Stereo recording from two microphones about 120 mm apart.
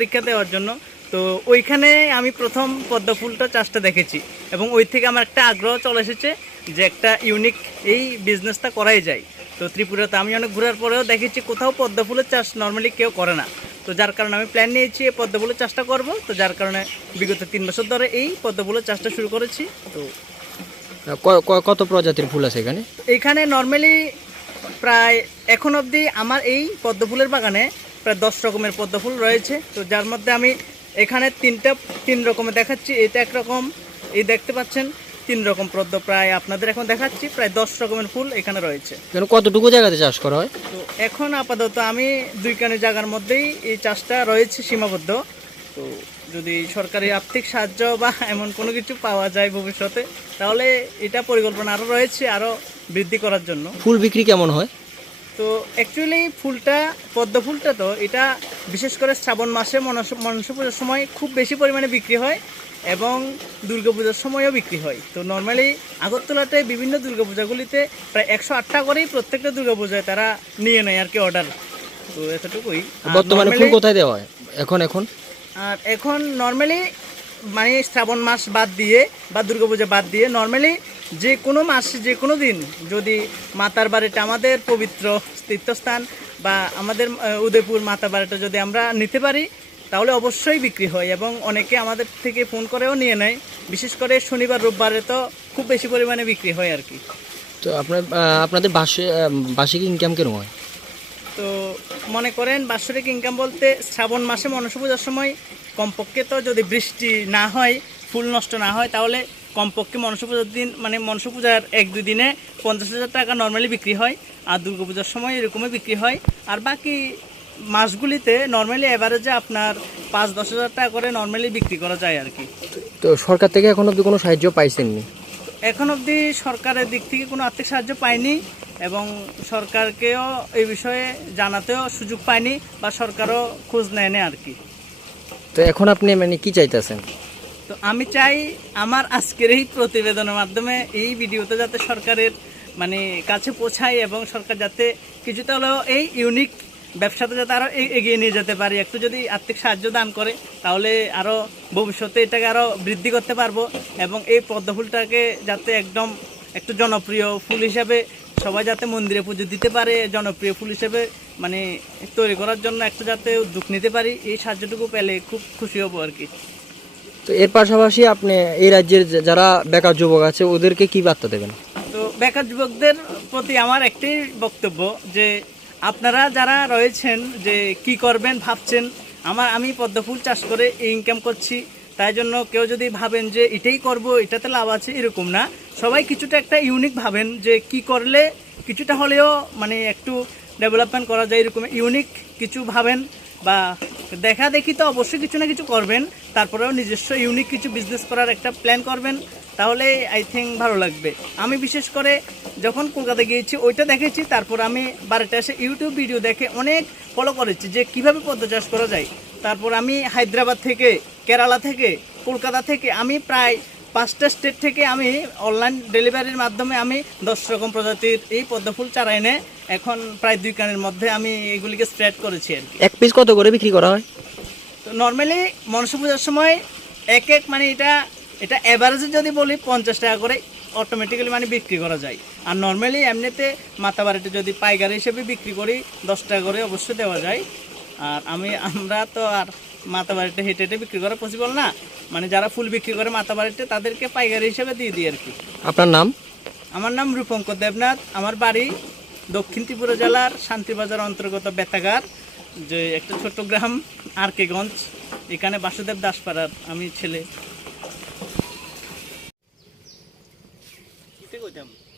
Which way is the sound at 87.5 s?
20° left (ahead or behind).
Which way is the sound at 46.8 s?
5° left (ahead or behind).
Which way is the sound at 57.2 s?
20° left (ahead or behind).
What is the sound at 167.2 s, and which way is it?
Speech, 25° left (ahead or behind).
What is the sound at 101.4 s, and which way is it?
Speech, 15° left (ahead or behind).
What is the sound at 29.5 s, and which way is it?
Speech, 10° left (ahead or behind).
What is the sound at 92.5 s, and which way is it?
Speech, 15° left (ahead or behind).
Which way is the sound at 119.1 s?
20° left (ahead or behind).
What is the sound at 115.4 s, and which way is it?
Speech, 5° left (ahead or behind).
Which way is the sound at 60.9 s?
10° left (ahead or behind).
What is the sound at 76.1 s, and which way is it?
Speech, 15° left (ahead or behind).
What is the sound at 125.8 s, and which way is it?
Speech, 15° left (ahead or behind).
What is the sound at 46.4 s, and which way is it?
Speech, 20° left (ahead or behind).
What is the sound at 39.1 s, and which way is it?
Speech, 10° left (ahead or behind).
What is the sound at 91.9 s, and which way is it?
Speech, 5° left (ahead or behind).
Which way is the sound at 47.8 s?
20° left (ahead or behind).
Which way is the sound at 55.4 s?
20° left (ahead or behind).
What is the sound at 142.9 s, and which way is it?
Speech, 15° left (ahead or behind).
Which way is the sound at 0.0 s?
20° left (ahead or behind).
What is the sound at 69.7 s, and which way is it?
Speech, 25° left (ahead or behind).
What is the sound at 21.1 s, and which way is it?
Speech, 5° left (ahead or behind).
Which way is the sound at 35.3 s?
20° left (ahead or behind).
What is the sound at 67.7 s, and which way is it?
Speech, 10° left (ahead or behind).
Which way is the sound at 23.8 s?
5° left (ahead or behind).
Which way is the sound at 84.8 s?
20° left (ahead or behind).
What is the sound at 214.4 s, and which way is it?
Speech, 15° left (ahead or behind).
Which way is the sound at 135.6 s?
15° left (ahead or behind).